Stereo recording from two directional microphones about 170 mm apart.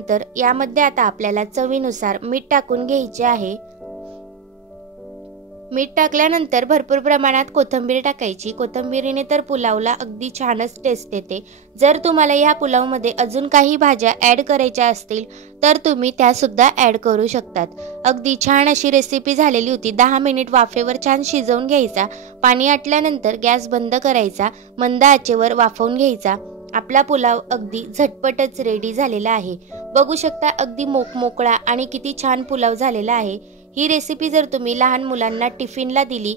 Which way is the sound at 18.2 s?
45° right (ahead or behind).